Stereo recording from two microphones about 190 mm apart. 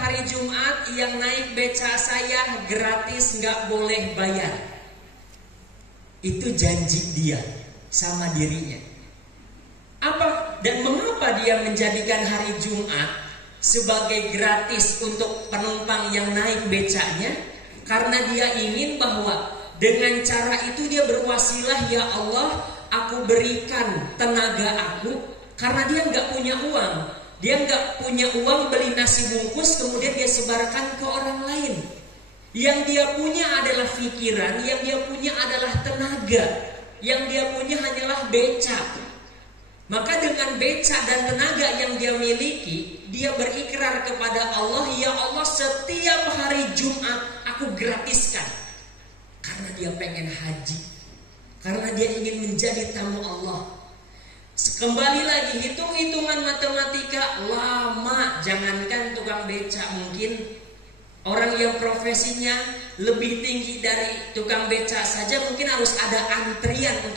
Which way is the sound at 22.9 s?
60° right (ahead or behind).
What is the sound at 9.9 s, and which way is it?
A woman's voice, 60° right (ahead or behind).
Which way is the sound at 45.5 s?
55° right (ahead or behind).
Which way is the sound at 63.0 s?
60° right (ahead or behind).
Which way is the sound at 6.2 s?
60° right (ahead or behind).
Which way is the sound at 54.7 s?
55° right (ahead or behind).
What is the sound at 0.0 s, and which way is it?
A man's voice, 60° right (ahead or behind).